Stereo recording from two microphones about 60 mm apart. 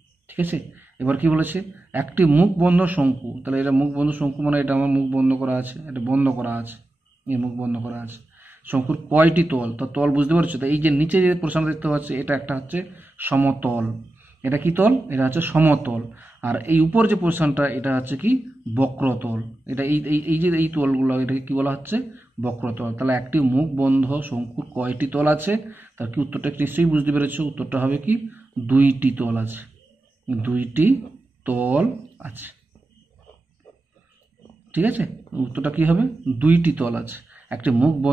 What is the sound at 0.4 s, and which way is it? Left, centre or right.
A man's voice, right.